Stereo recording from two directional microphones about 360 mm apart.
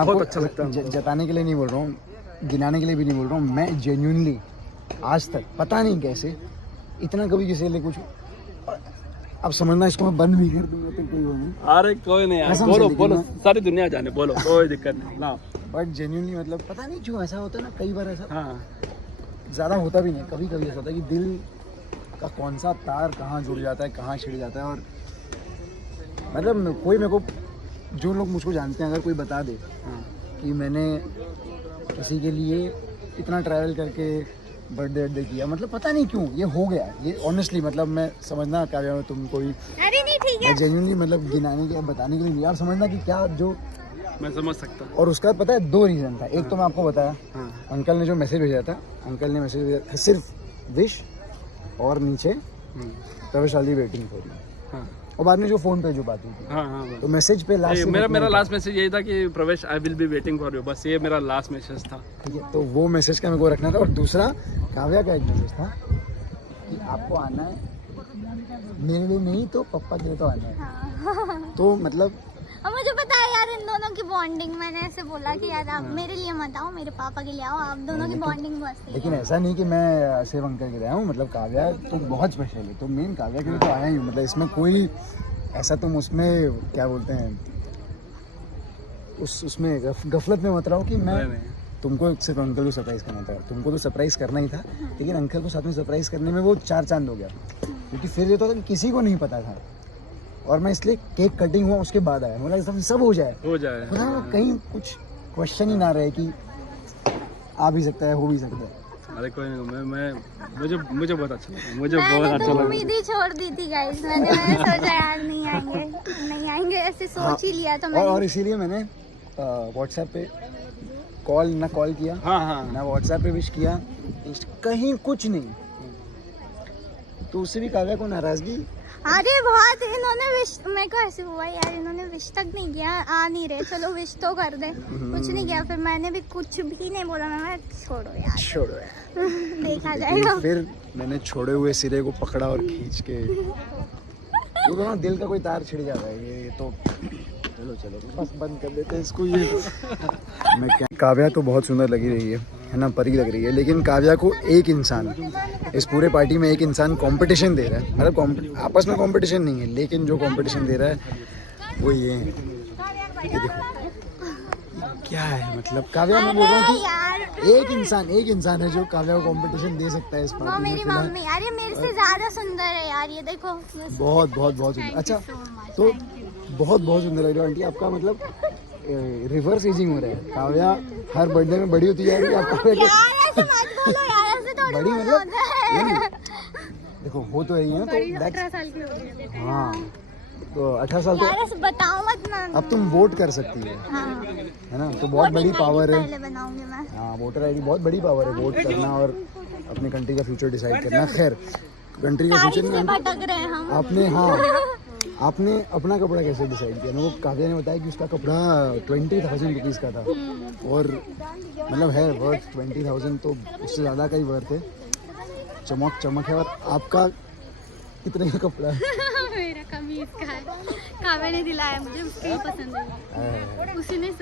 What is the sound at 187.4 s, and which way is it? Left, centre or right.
Speech, centre.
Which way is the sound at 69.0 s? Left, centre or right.
Left.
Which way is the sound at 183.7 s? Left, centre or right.
Centre.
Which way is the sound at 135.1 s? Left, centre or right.
Centre.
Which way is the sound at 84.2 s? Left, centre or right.
Centre.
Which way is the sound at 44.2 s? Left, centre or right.
Centre.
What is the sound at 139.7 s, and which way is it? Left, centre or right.
Speech, centre.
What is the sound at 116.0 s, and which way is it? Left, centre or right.
Speech, centre.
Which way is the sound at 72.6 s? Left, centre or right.
Centre.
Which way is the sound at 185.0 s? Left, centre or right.
Centre.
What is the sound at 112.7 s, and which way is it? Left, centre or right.
A child's voice, centre.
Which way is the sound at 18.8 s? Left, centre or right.
Right.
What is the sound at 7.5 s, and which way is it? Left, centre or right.
Speech, centre.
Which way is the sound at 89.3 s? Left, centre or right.
Centre.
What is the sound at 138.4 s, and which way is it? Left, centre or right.
Speech, centre.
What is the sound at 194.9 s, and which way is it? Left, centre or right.
Speech, centre.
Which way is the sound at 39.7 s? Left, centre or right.
Right.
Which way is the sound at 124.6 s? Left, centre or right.
Centre.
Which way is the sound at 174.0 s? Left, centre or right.
Left.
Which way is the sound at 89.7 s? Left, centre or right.
Centre.